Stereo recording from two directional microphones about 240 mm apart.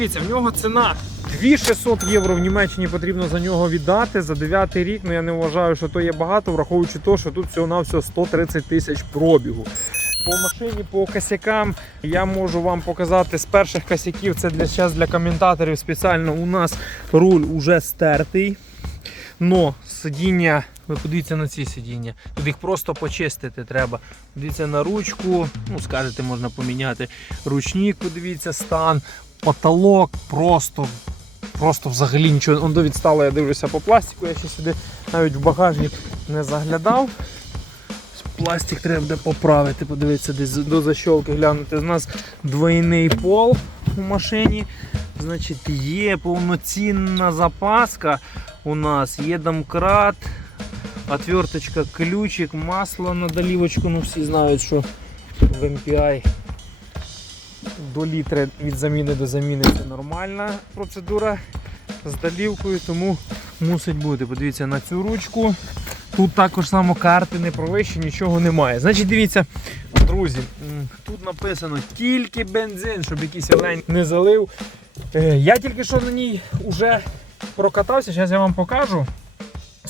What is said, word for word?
Дивіться, в нього ціна дві тисячі шістсот євро в Німеччині потрібно за нього віддати за дев'ятий рік. Ну я не вважаю, що то є багато, враховуючи те, що тут всього-навсього сто тридцять тисяч пробігу. По машині, по косякам я можу вам показати з перших косяків, це для, зараз для коментаторів спеціально, у нас руль уже стертий. Но сидіння, ви подивіться на ці сидіння, тут їх просто почистити треба. Подивіться на ручку, ну скажете, можна поміняти ручник, подивіться стан, потолок просто, просто взагалі нічого. Он до відстало, я дивлюся по пластику, я ще сюди навіть в багажник не заглядав. Пластик треба буде поправити, подивитися десь до защолки глянути. У нас двойний пол у машині. Значить, є повноцінна запаска у нас, є домкрат, отверточка, ключик, масло на долівочку. Ну всі знають, що в ем пі ай до літра від заміни до заміни це нормальна процедура з долівкою, тому мусить бути. Подивіться на цю ручку. Тут також само карти не провищі, нічого немає. Значить, дивіться, друзі, тут написано тільки бензин, щоб якийсь олень не залив. Я тільки що на ній вже прокатався, зараз я вам покажу.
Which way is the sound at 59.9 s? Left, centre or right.
Centre.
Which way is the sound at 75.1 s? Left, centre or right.
Centre.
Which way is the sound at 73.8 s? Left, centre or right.
Centre.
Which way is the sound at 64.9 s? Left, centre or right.
Centre.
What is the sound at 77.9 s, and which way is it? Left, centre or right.
Speech, centre.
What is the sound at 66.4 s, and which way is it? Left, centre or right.
Speech, centre.